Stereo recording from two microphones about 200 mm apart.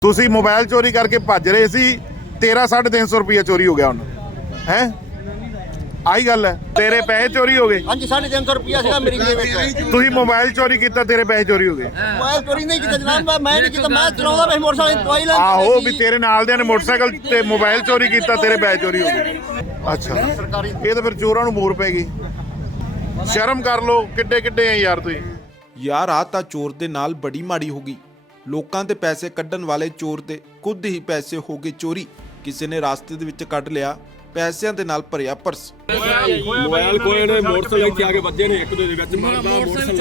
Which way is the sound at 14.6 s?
5° left (ahead or behind).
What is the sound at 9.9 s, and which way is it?
A man's voice, 15° left (ahead or behind).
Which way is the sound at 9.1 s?
55° right (ahead or behind).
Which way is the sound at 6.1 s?
15° left (ahead or behind).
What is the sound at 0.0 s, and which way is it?
A man's voice, 15° left (ahead or behind).